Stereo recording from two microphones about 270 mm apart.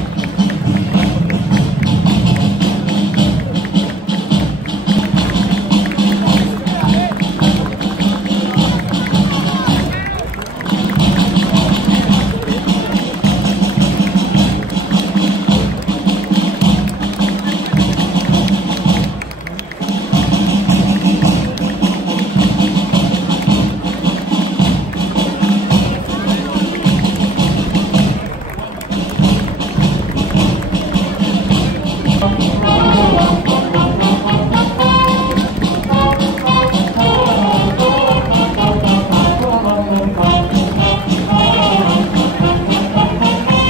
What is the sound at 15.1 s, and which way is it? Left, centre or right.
Music, centre.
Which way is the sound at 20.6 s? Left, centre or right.
Centre.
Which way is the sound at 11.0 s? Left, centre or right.
Centre.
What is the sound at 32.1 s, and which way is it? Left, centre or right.
Music, centre.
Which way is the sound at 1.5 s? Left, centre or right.
Centre.